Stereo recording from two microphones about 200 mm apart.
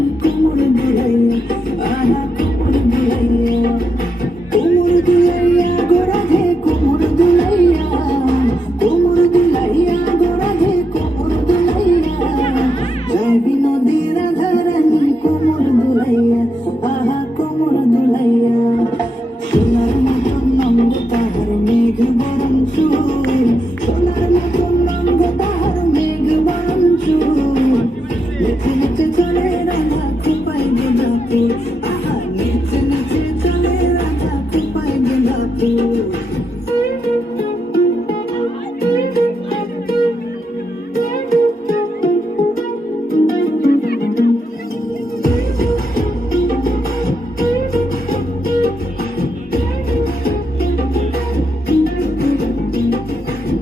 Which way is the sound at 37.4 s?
50° left (ahead or behind).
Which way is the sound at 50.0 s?
50° left (ahead or behind).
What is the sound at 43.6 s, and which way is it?
Music, 50° left (ahead or behind).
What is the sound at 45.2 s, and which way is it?
Music, 45° left (ahead or behind).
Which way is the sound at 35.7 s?
55° left (ahead or behind).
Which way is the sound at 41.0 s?
45° left (ahead or behind).